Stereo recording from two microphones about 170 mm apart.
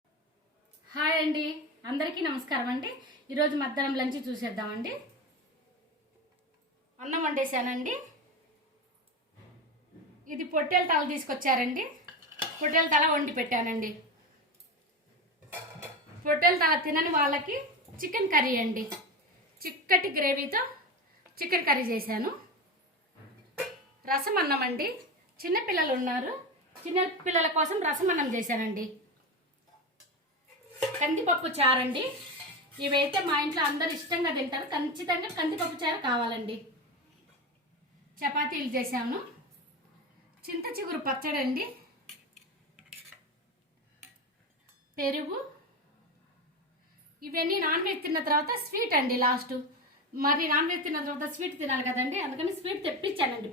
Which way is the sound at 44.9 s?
60° right (ahead or behind).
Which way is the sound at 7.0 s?
50° right (ahead or behind).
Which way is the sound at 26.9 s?
45° right (ahead or behind).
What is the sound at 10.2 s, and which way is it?
A woman's voice, 55° right (ahead or behind).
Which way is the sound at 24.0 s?
60° right (ahead or behind).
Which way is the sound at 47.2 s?
60° right (ahead or behind).